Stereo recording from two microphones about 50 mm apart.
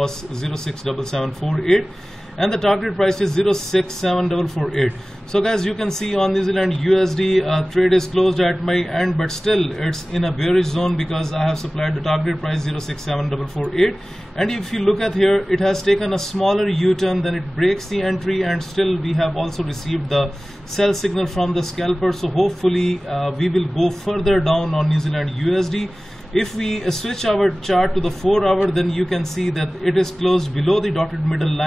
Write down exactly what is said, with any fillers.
was zero six seven seven four eight, and the target price is zero six seven four four eight. So guys, you can see on New Zealand U S D uh, trade is closed at my end, but still it's in a bearish zone because I have supplied the target price zero six seven four four eight. And if you look at here, it has taken a smaller U-turn, then it breaks the entry, and still we have also received the sell signal from the scalper. So hopefully uh, we will go further down on New Zealand U S D. If we switch our chart to the four hour, then you can see that it is closed below the dotted middle line.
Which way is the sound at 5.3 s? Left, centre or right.
Centre.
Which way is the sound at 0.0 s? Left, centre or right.
Centre.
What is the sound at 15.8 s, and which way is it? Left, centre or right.
A man's voice, centre.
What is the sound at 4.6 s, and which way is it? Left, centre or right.
A man's voice, left.